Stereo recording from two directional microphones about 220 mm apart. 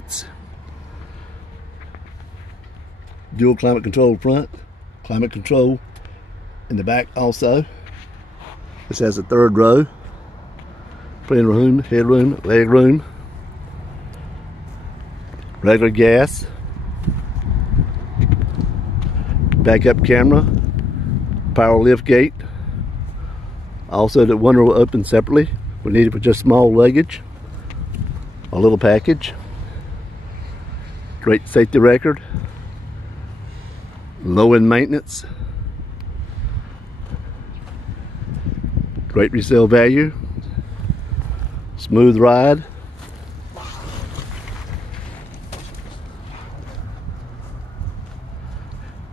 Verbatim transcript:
Dual climate control front, climate control in the back also. This has a third row, plenty of room, headroom, leg room, regular gas, backup camera, power lift gate. Also the window will open separately. We need it for just small luggage, a little package. Great safety record, low in maintenance, great resale value, smooth ride.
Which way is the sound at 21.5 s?
Centre (ahead or behind).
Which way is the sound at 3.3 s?
40° left (ahead or behind).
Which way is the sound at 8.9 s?
5° right (ahead or behind).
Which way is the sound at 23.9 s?
Centre (ahead or behind).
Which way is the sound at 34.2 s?
Centre (ahead or behind).